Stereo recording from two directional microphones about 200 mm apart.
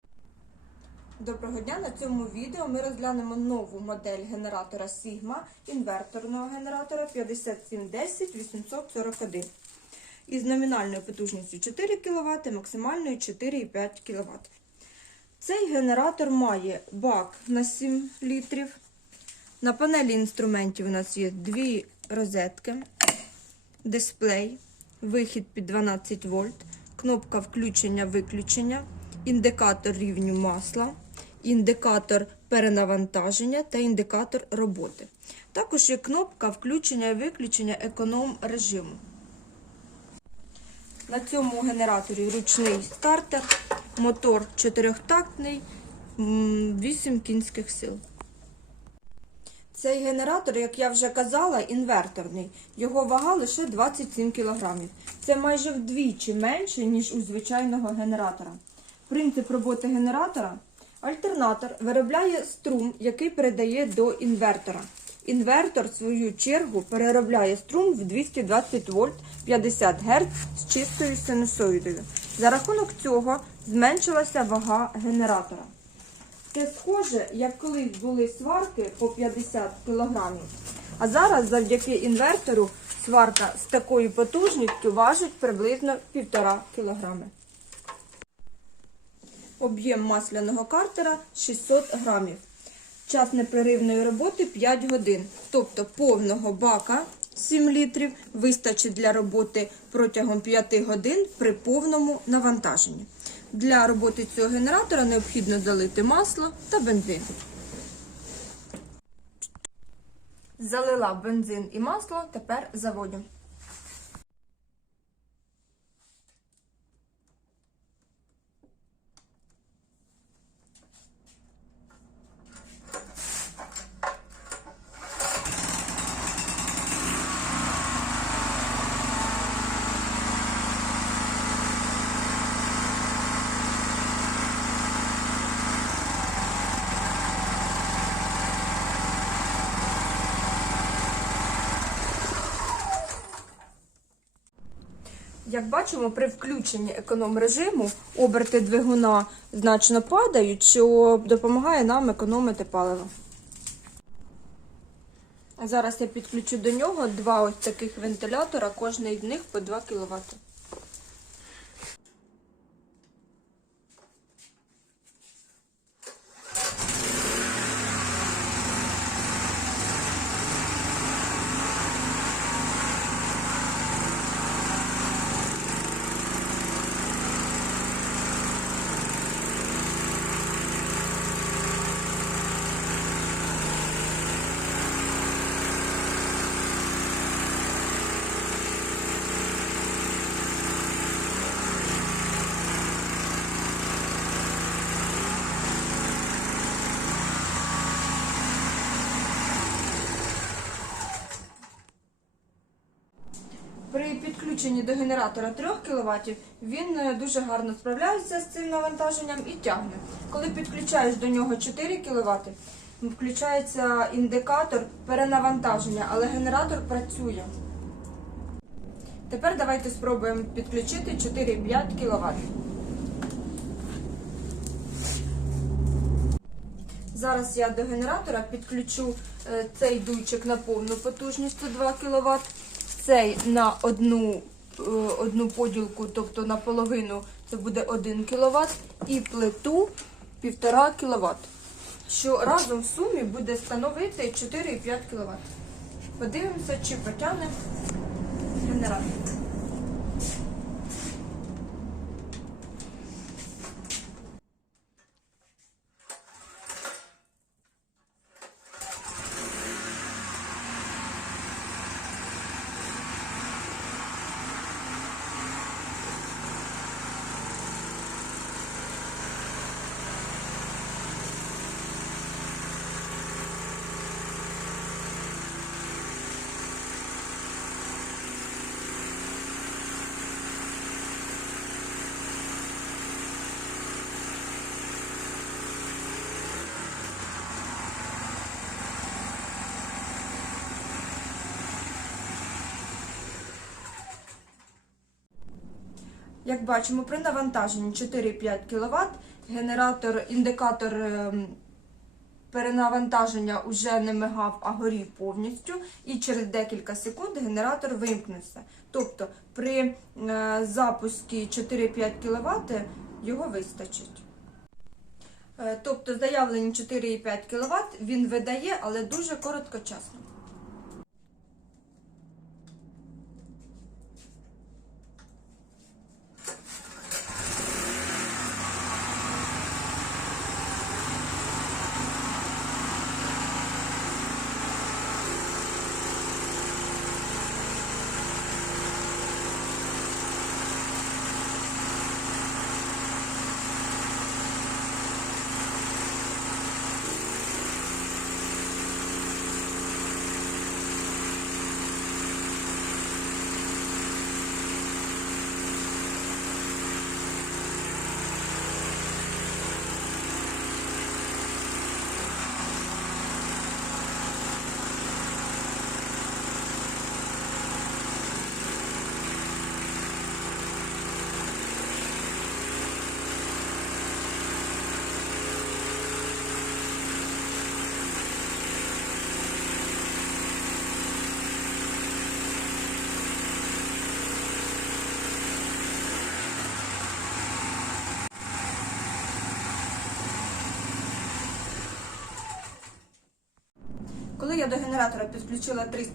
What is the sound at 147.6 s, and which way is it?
Speech, 5° right (ahead or behind).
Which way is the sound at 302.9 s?
Centre (ahead or behind).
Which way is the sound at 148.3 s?
20° right (ahead or behind).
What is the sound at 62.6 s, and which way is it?
Speech, 45° right (ahead or behind).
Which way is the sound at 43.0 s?
40° left (ahead or behind).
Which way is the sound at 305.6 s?
Centre (ahead or behind).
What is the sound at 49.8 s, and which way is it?
Speech, 40° right (ahead or behind).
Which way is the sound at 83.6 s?
45° right (ahead or behind).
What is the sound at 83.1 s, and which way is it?
Speech, 55° right (ahead or behind).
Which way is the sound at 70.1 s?
25° right (ahead or behind).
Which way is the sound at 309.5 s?
Centre (ahead or behind).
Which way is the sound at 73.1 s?
Centre (ahead or behind).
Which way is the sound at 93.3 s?
50° left (ahead or behind).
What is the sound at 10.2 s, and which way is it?
Speech, 35° left (ahead or behind).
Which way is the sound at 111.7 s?
10° right (ahead or behind).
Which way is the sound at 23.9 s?
45° left (ahead or behind).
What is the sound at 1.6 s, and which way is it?
A woman's voice, 20° left (ahead or behind).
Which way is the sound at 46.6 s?
45° left (ahead or behind).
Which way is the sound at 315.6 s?
Centre (ahead or behind).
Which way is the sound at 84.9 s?
15° right (ahead or behind).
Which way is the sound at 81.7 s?
40° right (ahead or behind).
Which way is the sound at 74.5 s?
20° left (ahead or behind).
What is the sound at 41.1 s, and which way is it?
Speech, 30° left (ahead or behind).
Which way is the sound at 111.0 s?
10° left (ahead or behind).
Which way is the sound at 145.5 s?
10° left (ahead or behind).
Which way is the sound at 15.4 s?
35° left (ahead or behind).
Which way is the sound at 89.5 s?
50° left (ahead or behind).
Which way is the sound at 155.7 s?
25° right (ahead or behind).